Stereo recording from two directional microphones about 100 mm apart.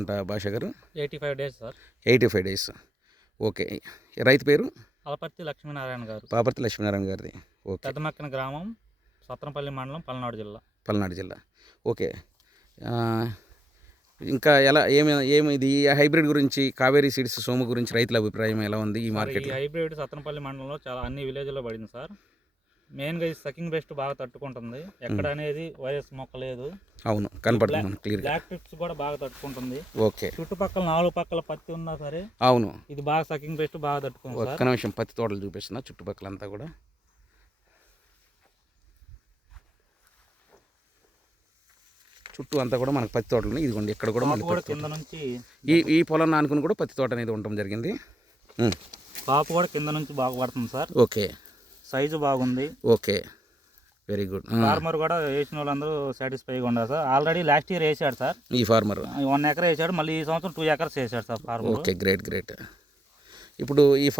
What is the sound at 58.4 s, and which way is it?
Speech, 60° right (ahead or behind).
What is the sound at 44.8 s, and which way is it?
Speech, 45° right (ahead or behind).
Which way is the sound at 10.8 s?
35° right (ahead or behind).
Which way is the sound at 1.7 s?
25° right (ahead or behind).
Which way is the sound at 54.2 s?
20° right (ahead or behind).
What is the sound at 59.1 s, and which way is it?
Speech, 30° right (ahead or behind).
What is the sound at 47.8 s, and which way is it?
Speech, 30° right (ahead or behind).